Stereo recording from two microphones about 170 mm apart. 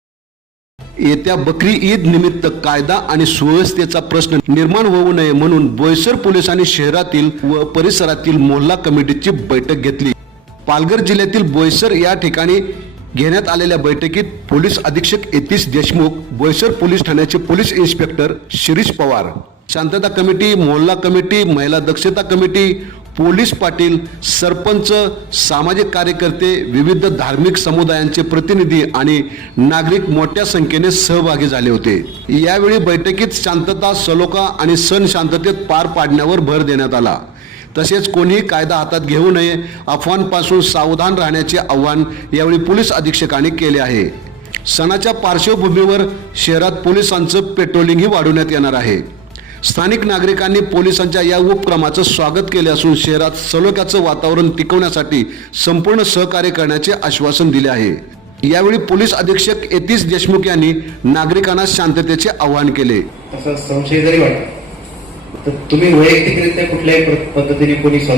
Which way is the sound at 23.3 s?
50° right (ahead or behind).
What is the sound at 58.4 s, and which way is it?
A man's voice, 50° right (ahead or behind).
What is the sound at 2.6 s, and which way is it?
A man's voice, 60° right (ahead or behind).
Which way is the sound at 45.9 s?
50° right (ahead or behind).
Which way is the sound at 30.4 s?
55° right (ahead or behind).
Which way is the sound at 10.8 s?
55° right (ahead or behind).